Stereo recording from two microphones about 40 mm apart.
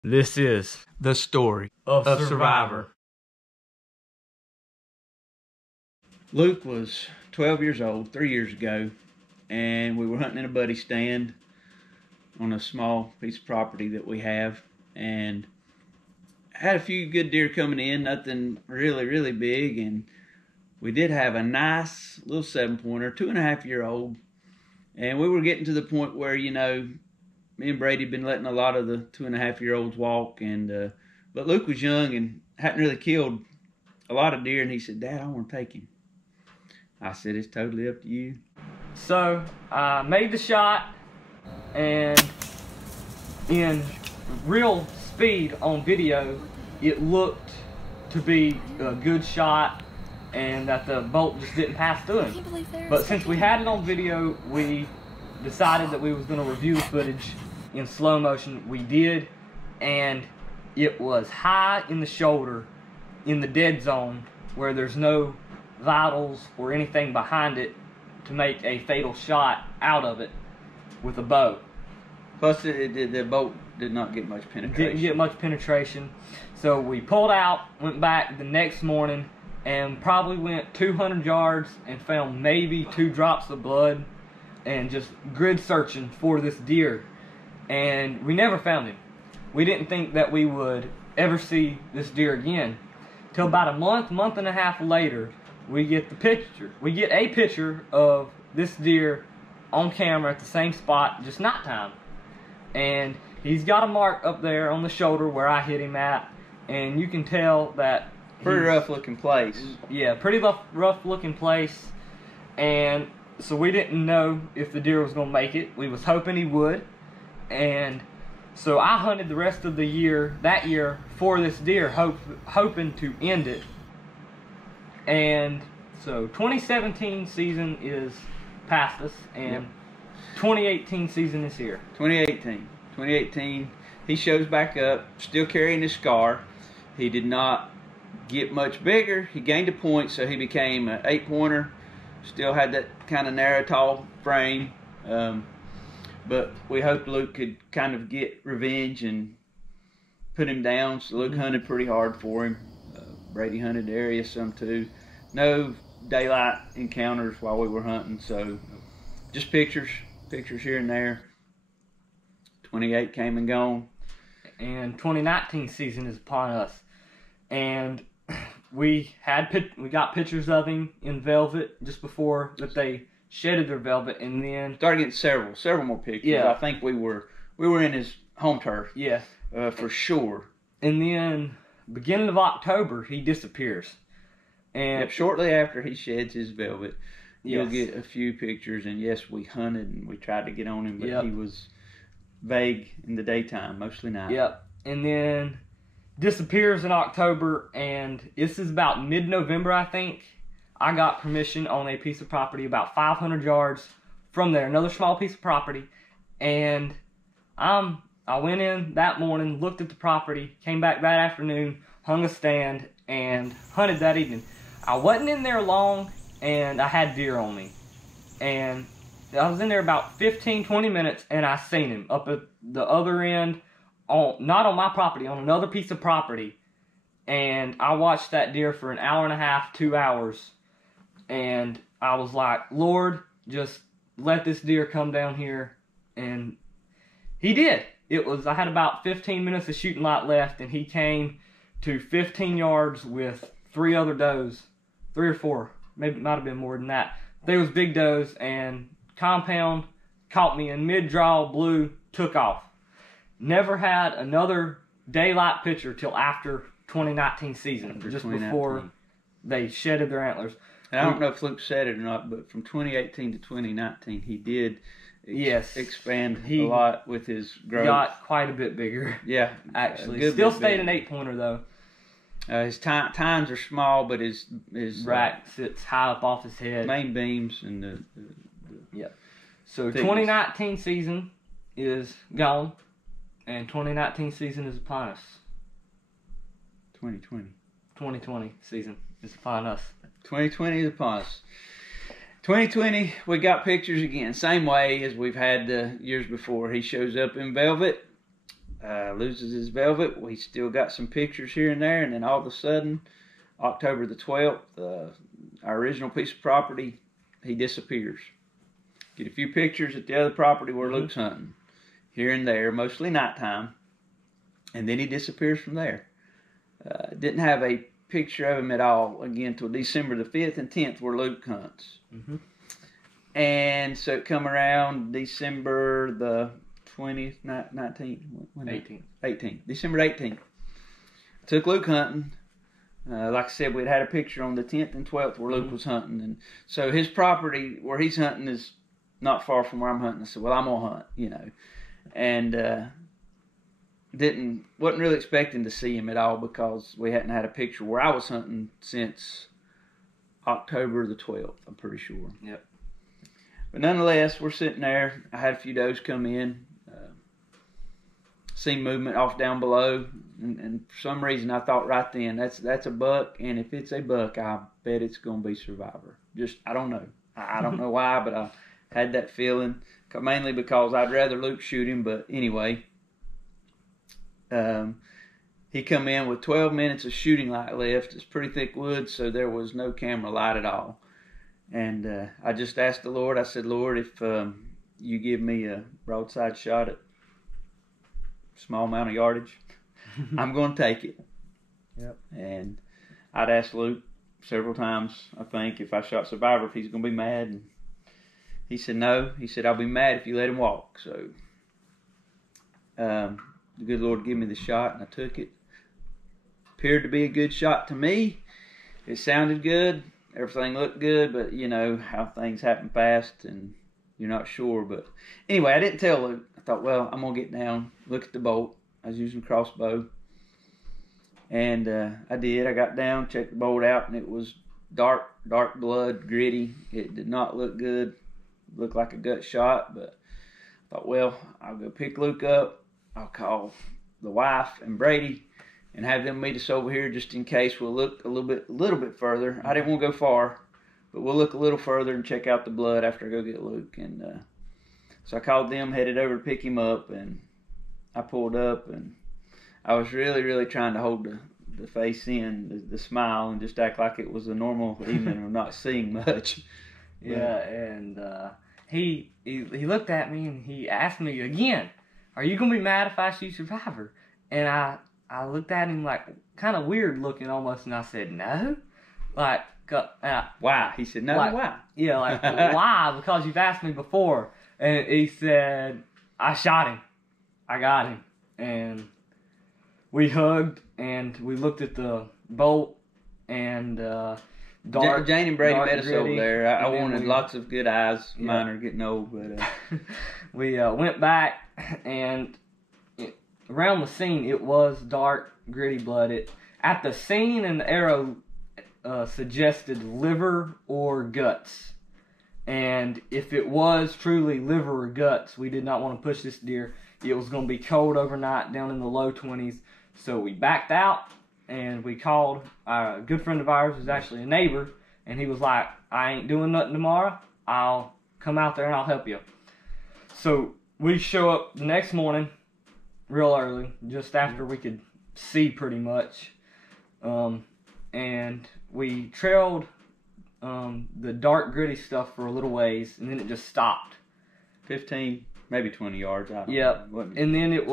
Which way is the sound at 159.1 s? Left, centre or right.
Centre.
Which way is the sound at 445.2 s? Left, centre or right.
Centre.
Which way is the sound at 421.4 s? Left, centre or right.
Left.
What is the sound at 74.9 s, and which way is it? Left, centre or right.
Speech, left.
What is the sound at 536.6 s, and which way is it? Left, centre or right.
Speech, left.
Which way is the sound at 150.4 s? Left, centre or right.
Centre.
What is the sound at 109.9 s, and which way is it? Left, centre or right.
Speech, left.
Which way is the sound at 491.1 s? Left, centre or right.
Left.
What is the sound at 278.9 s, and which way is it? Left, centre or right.
Speech, left.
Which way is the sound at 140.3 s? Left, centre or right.
Centre.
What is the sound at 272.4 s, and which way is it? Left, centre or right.
Speech, left.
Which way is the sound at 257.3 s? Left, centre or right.
Left.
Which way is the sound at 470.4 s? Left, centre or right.
Left.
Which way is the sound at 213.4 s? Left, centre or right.
Centre.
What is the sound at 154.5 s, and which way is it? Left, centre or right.
Speech, centre.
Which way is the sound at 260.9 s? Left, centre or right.
Centre.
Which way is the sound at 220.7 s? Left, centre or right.
Left.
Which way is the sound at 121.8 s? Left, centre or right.
Centre.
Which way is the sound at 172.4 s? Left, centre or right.
Centre.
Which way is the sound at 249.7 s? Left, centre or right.
Left.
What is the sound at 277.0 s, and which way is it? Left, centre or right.
Speech, left.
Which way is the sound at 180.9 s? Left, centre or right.
Left.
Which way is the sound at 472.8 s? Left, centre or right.
Left.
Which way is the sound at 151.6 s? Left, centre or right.
Centre.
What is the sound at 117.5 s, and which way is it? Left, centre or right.
Speech, left.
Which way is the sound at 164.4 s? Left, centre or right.
Left.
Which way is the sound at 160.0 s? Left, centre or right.
Centre.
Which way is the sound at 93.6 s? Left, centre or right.
Left.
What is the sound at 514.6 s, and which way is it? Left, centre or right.
Speech, left.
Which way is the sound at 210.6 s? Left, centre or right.
Left.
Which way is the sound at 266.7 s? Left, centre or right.
Centre.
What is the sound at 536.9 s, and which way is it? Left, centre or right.
Speech, left.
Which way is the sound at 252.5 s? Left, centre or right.
Left.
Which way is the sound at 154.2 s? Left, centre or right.
Centre.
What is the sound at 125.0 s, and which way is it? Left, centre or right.
Speech, left.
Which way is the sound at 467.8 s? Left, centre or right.
Left.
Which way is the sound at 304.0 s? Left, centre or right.
Centre.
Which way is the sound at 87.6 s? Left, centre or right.
Left.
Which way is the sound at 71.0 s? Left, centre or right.
Left.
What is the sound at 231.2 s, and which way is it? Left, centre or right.
Speech, left.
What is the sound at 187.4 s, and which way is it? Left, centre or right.
Speech, left.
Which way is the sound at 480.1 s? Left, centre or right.
Left.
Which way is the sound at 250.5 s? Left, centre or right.
Left.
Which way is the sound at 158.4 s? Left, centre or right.
Centre.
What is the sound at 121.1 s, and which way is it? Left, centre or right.
Speech, left.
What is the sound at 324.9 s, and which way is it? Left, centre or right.
Speech, left.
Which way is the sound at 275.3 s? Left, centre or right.
Left.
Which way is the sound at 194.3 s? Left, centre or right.
Left.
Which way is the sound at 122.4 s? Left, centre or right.
Left.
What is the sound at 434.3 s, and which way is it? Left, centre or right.
Speech, centre.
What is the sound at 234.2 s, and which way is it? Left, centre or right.
Speech, left.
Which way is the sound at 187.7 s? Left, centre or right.
Left.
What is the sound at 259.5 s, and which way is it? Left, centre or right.
Speech, left.